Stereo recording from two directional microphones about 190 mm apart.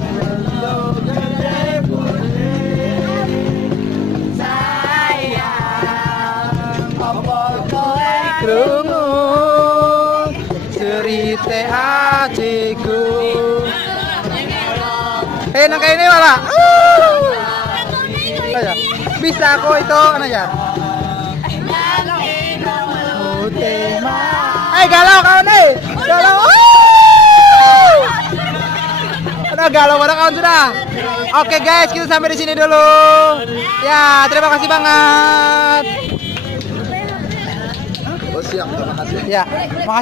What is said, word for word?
Krungu cerita hatiku. Eh nang kene wala. Aja. Bisa kok itu aja. Eh galau kawan nih. Galau. Udah galau pada kawan sudah. Oke guys, kita sampai di sini dulu. Ya, terima kasih banget. Oh, siap, terima kasih. Ya, makasih.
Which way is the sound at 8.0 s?
10° left (ahead or behind).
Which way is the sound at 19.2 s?
5° right (ahead or behind).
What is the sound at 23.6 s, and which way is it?
Music, 20° right (ahead or behind).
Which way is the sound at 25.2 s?
15° right (ahead or behind).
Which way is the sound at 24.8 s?
Centre (ahead or behind).